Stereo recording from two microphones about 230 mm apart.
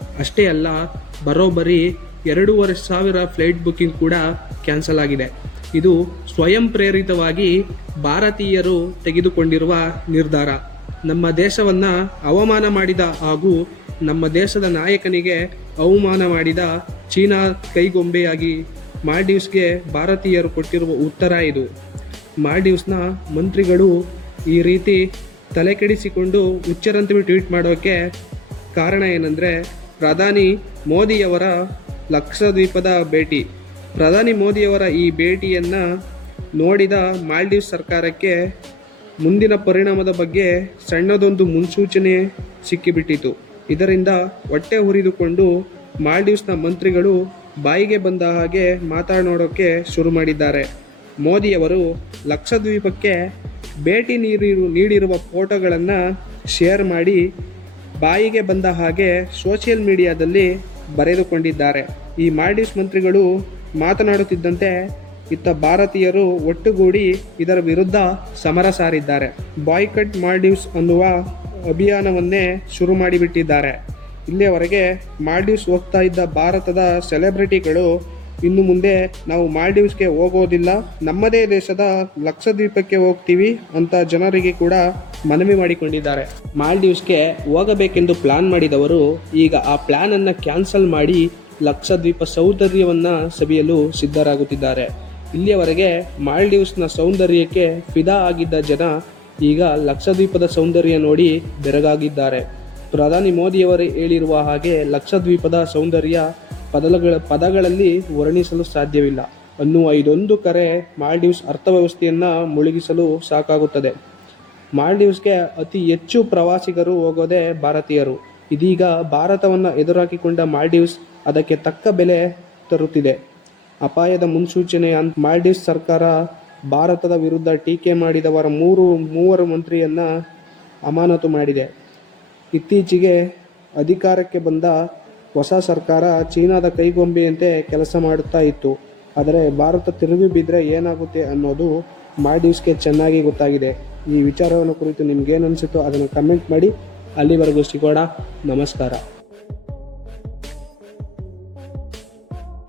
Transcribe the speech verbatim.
ಅಷ್ಟೇ ಅಲ್ಲ, ಬರೋಬ್ಬರಿ ಎರಡೂವರೆ ಸಾವಿರ ಫ್ಲೈಟ್ ಬುಕ್ಕಿಂಗ್ ಕೂಡ ಕ್ಯಾನ್ಸಲ್ ಆಗಿದೆ. ಇದು ಸ್ವಯಂ ಪ್ರೇರಿತವಾಗಿ ಭಾರತೀಯರು ತೆಗೆದುಕೊಂಡಿರುವ ನಿರ್ಧಾರ. ನಮ್ಮ ದೇಶವನ್ನು ಅವಮಾನ ಮಾಡಿದ ಹಾಗೂ ನಮ್ಮ ದೇಶದ ನಾಯಕನಿಗೆ ಅವಮಾನ ಮಾಡಿದ ಚೀನಾ ಕೈಗೊಂಬೆಯಾಗಿ ಮಾಲ್ಡೀವ್ಸ್ಗೆ ಭಾರತೀಯರು ಕೊಟ್ಟಿರುವ ಉತ್ತರ ಇದು. ಮಾಲ್ಡೀವ್ಸ್ನ ಮಂತ್ರಿಗಳು ಈ ರೀತಿ ತಲೆ ಕೆಡಿಸಿಕೊಂಡು ಹುಚ್ಚರಂತೆ ಟ್ವೀಟ್ ಮಾಡೋಕ್ಕೆ ಕಾರಣ ಏನಂದರೆ, ಪ್ರಧಾನಿ ಮೋದಿಯವರ ಲಕ್ಷದ್ವೀಪದ ಭೇಟಿ. ಪ್ರಧಾನಿ ಮೋದಿಯವರ ಈ ಭೇಟಿಯನ್ನು ನೋಡಿದ ಮಾಲ್ಡೀವ್ಸ್ ಸರ್ಕಾರಕ್ಕೆ ಮುಂದಿನ ಪರಿಣಾಮದ ಬಗ್ಗೆ ಸಣ್ಣದೊಂದು ಮುನ್ಸೂಚನೆ ಸಿಕ್ಕಿಬಿಟ್ಟಿತು. ಇದರಿಂದ ಹೊಟ್ಟೆ ಹುರಿದುಕೊಂಡು ಮಾಲ್ಡೀವ್ಸ್ನ ಮಂತ್ರಿಗಳು ಬಾಯಿಗೆ ಬಂದ ಹಾಗೆ ಮಾತನಾಡೋಕ್ಕೆ ಶುರು ಮಾಡಿದ್ದಾರೆ. ಮೋದಿಯವರು ಲಕ್ಷದ್ವೀಪಕ್ಕೆ ಭೇಟಿ ನೀಡಿರು ನೀಡಿರುವ ಫೋಟೋಗಳನ್ನು ಶೇರ್ ಮಾಡಿ ಬಾಯಿಗೆ ಬಂದ ಹಾಗೆ ಸೋಷಿಯಲ್ ಮೀಡಿಯಾದಲ್ಲಿ ಬರೆದುಕೊಂಡಿದ್ದಾರೆ. ಈ ಮಾಲ್ಡೀವ್ಸ್ ಮಂತ್ರಿಗಳು ಮಾತನಾಡುತ್ತಿದ್ದಂತೆ ಇತ್ತ ಭಾರತೀಯರು ಒಟ್ಟುಗೂಡಿ ಇದರ ವಿರುದ್ಧ ಸಮರ ಸಾರಿದ್ದಾರೆ. ಬಾಯ್ಕಟ್ ಮಾಲ್ಡೀವ್ಸ್ ಅನ್ನುವ ಅಭಿಯಾನವನ್ನೇ ಶುರು ಮಾಡಿಬಿಟ್ಟಿದ್ದಾರೆ. ಇಲ್ಲಿಯವರೆಗೆ ಮಾಲ್ಡೀವ್ಸ್ ಹೋಗ್ತಾ ಇದ್ದ ಭಾರತದ ಸೆಲೆಬ್ರಿಟಿಗಳು ಇನ್ನು ಮುಂದೆ ನಾವು ಮಾಲ್ಡೀವ್ಸ್ಗೆ ಹೋಗೋದಿಲ್ಲ, ನಮ್ಮದೇ ದೇಶದ ಲಕ್ಷದ್ವೀಪಕ್ಕೆ ಹೋಗ್ತೀವಿ ಅಂತ ಜನರಿಗೆ ಕೂಡ ಮನವಿ ಮಾಡಿಕೊಂಡಿದ್ದಾರೆ. ಮಾಲ್ಡೀವ್ಸ್ಗೆ ಹೋಗಬೇಕೆಂದು ಪ್ಲಾನ್ ಮಾಡಿದವರು ಈಗ ಆ ಪ್ಲಾನನ್ನು ಕ್ಯಾನ್ಸಲ್ ಮಾಡಿ ಲಕ್ಷದ್ವೀಪ ಸೌಂದರ್ಯವನ್ನು ಸವಿಯಲು ಸಿದ್ಧರಾಗುತ್ತಿದ್ದಾರೆ. ಇಲ್ಲಿಯವರೆಗೆ ಮಾಲ್ಡೀವ್ಸ್ನ ಸೌಂದರ್ಯಕ್ಕೆ ಫಿದಾ ಆಗಿದ್ದ ಜನ ಈಗ ಲಕ್ಷದ್ವೀಪದ ಸೌಂದರ್ಯ ನೋಡಿ ಬೆರಗಾಗಿದ್ದಾರೆ. ಪ್ರಧಾನಿ ಮೋದಿಯವರು ಹೇಳಿರುವ ಹಾಗೆ ಲಕ್ಷದ್ವೀಪದ ಸೌಂದರ್ಯ ಪದಗಳ ಪದಗಳಲ್ಲಿ ವರ್ಣಿಸಲು ಸಾಧ್ಯವಿಲ್ಲ ಅನ್ನುವ ಇದೊಂದು ಕರೆ ಮಾಲ್ಡೀವ್ಸ್ ಅರ್ಥವ್ಯವಸ್ಥೆಯನ್ನು ಮುಳುಗಿಸಲು ಸಾಕಾಗುತ್ತದೆ. ಮಾಲ್ಡೀವ್ಸ್ಗೆ ಅತಿ ಹೆಚ್ಚು ಪ್ರವಾಸಿಗರು ಹೋಗೋದೇ ಭಾರತೀಯರು. ಇದೀಗ ಭಾರತವನ್ನು ಎದುರಾಕಿಕೊಂಡ ಮಾಲ್ಡೀವ್ಸ್ ಅದಕ್ಕೆ ತಕ್ಕ ಬೆಲೆ ತರುತ್ತಿದೆ. ಅಪಾಯದ ಮುನ್ಸೂಚನೆ ಅಂತ ಮಾಲ್ಡೀವ್ಸ್ ಸರ್ಕಾರ ಭಾರತದ ವಿರುದ್ಧ ಟೀಕೆ ಮಾಡಿದವರ ಮೂರು ಮೂವರು ಮಂತ್ರಿಯನ್ನು ಅಮಾನತು ಮಾಡಿದೆ. ಇತ್ತೀಚೆಗೆ ಅಧಿಕಾರಕ್ಕೆ ಬಂದ ಹೊಸ ಸರ್ಕಾರ ಚೀನಾದ ಕೈಗೊಂಬೆಯಂತೆ ಕೆಲಸ ಮಾಡುತ್ತಾ ಇತ್ತು. ಆದರೆ ಭಾರತ ತಿರುಗಿ ಬಿದ್ದರೆ ಏನಾಗುತ್ತೆ ಅನ್ನೋದು ಮಾಲ್ಡೀವ್ಸ್ಗೆ ಚೆನ್ನಾಗಿ ಗೊತ್ತಾಗಿದೆ. ಈ ವಿಚಾರವನ್ನು ಕುರಿತು ನಿಮ್ಗೇನು ಅನಿಸುತ್ತೋ ಅದನ್ನು ಕಮೆಂಟ್ ಮಾಡಿ. ಅಲ್ಲಿವರೆಗೂ ಸಿಗೋಣ. ನಮಸ್ಕಾರ.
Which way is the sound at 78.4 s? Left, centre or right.
Left.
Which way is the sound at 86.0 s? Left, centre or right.
Centre.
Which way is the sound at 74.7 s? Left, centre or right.
Left.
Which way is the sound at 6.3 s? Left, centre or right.
Left.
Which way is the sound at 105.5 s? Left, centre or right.
Left.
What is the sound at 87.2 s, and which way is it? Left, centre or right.
A man's voice, left.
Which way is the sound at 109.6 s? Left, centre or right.
Left.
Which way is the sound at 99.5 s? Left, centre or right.
Left.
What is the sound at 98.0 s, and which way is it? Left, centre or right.
A man's voice, left.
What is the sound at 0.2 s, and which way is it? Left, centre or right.
Speech, left.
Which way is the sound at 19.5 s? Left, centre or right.
Left.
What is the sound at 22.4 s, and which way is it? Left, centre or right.
A man's voice, left.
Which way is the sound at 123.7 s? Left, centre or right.
Left.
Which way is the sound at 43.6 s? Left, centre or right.
Left.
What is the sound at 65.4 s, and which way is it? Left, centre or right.
Speech, left.